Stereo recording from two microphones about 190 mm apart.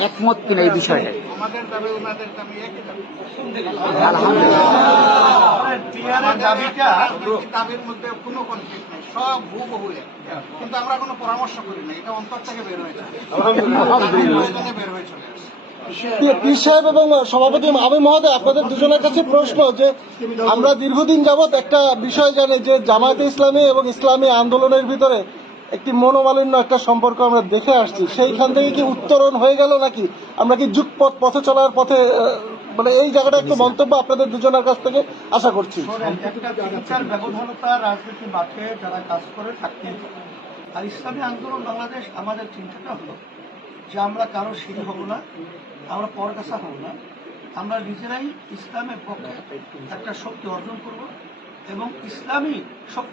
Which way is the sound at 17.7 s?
30° right (ahead or behind).